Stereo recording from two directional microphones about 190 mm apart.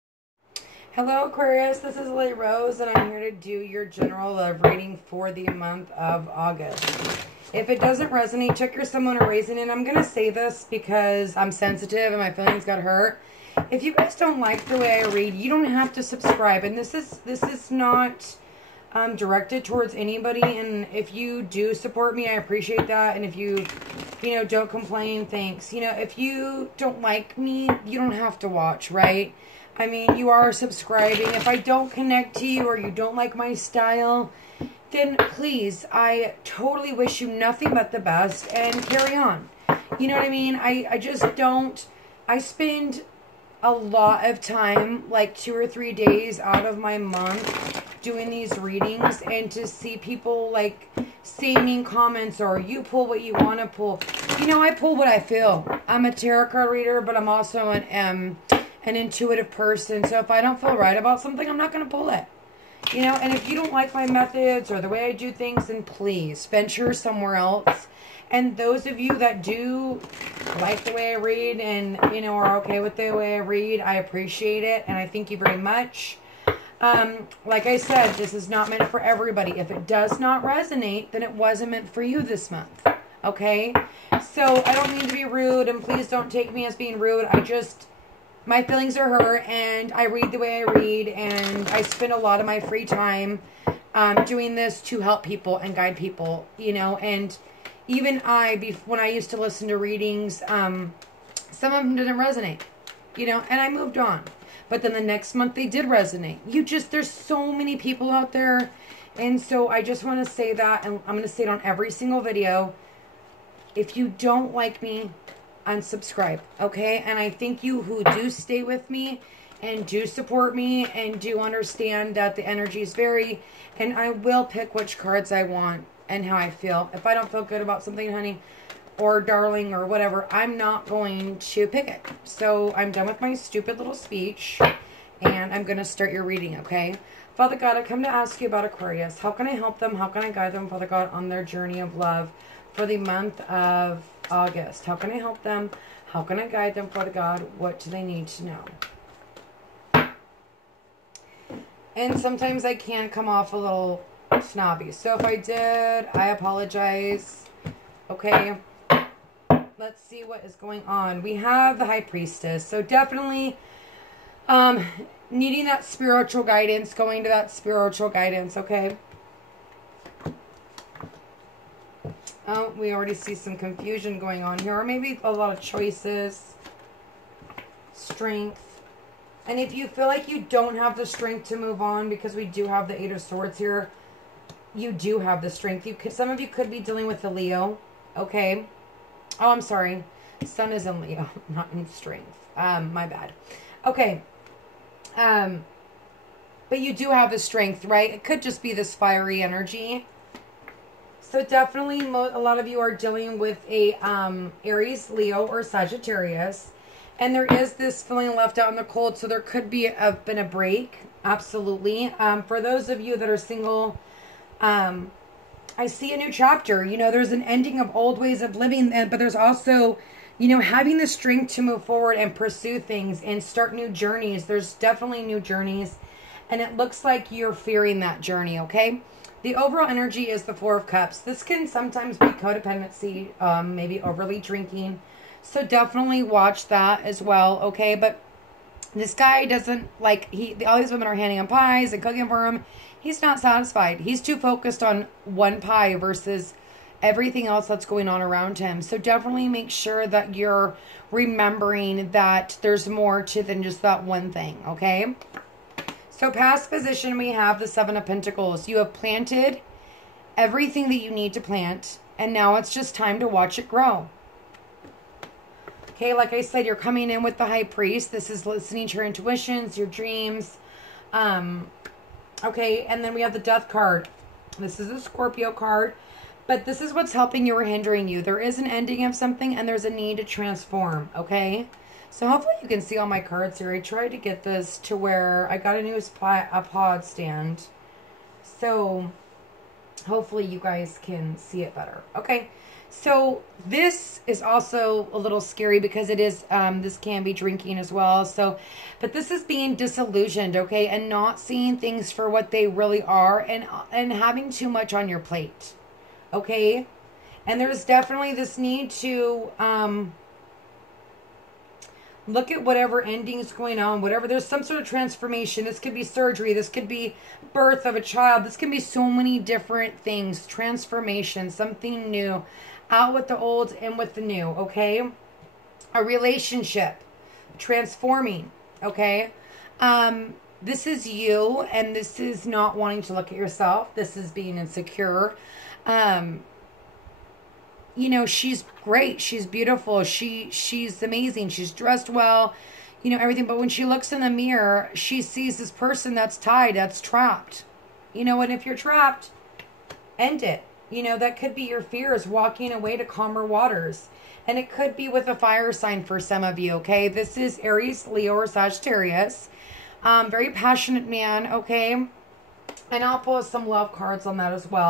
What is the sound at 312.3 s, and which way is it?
Speech, 40° right (ahead or behind).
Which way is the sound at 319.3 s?
45° right (ahead or behind).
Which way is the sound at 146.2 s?
45° right (ahead or behind).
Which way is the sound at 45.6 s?
40° right (ahead or behind).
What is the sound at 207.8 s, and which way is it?
A woman's voice, 45° right (ahead or behind).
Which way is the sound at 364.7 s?
35° right (ahead or behind).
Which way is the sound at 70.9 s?
40° right (ahead or behind).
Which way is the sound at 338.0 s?
45° right (ahead or behind).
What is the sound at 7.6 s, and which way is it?
Speech, 45° right (ahead or behind).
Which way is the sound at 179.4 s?
45° right (ahead or behind).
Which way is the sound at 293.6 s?
45° right (ahead or behind).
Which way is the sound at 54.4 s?
45° right (ahead or behind).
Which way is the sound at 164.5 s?
45° right (ahead or behind).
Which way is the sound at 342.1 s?
45° right (ahead or behind).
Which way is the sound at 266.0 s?
35° right (ahead or behind).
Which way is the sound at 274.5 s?
35° right (ahead or behind).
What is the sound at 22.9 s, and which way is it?
Speech, 40° right (ahead or behind).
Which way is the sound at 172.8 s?
45° right (ahead or behind).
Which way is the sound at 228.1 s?
40° right (ahead or behind).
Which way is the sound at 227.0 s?
35° right (ahead or behind).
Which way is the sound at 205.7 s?
35° right (ahead or behind).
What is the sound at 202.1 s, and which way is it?
Speech, 40° right (ahead or behind).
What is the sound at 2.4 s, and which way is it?
Speech, 45° right (ahead or behind).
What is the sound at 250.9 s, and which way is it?
Speech, 40° right (ahead or behind).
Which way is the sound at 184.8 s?
40° right (ahead or behind).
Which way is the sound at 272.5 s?
40° right (ahead or behind).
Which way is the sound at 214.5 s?
40° right (ahead or behind).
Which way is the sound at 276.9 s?
40° right (ahead or behind).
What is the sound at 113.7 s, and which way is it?
Speech, 40° right (ahead or behind).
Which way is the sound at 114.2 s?
40° right (ahead or behind).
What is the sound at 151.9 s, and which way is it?
Speech, 45° right (ahead or behind).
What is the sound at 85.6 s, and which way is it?
A woman's voice, 40° right (ahead or behind).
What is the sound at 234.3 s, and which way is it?
A woman's voice, 40° right (ahead or behind).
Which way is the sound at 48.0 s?
40° right (ahead or behind).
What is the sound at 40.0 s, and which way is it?
Speech, 40° right (ahead or behind).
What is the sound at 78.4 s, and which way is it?
A woman's voice, 40° right (ahead or behind).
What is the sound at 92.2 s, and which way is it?
A woman's voice, 45° right (ahead or behind).